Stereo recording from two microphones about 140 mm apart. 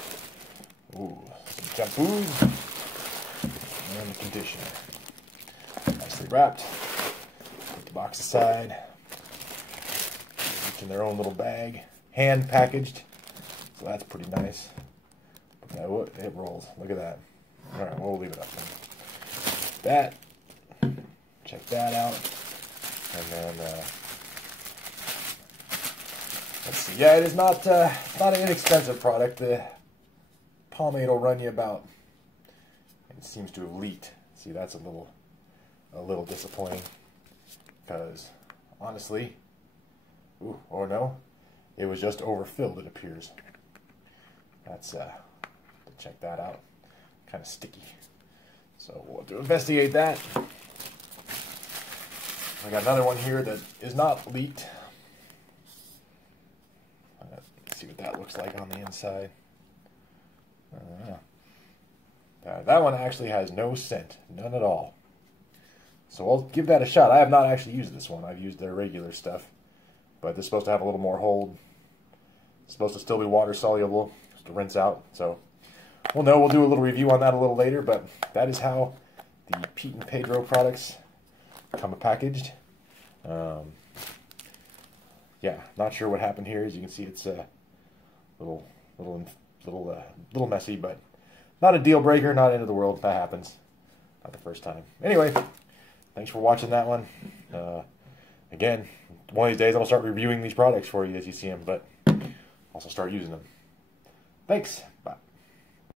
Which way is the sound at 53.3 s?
15° left (ahead or behind).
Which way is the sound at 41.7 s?
25° left (ahead or behind).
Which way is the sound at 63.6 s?
15° left (ahead or behind).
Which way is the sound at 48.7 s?
20° left (ahead or behind).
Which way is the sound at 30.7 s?
20° left (ahead or behind).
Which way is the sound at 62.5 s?
20° left (ahead or behind).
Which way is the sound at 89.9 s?
10° left (ahead or behind).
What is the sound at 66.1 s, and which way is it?
Speech, 15° left (ahead or behind).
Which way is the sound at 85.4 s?
20° left (ahead or behind).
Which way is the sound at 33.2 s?
20° left (ahead or behind).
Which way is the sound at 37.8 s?
20° left (ahead or behind).